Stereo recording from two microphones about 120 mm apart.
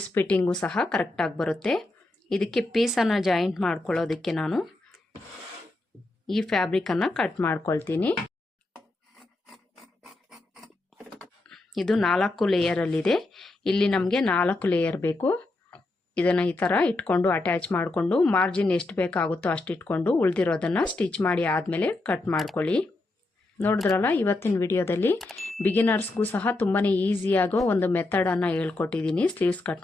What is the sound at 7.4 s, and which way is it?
Speech, 20° left (ahead or behind).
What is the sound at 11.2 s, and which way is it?
Speech, 5° left (ahead or behind).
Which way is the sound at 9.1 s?
5° right (ahead or behind).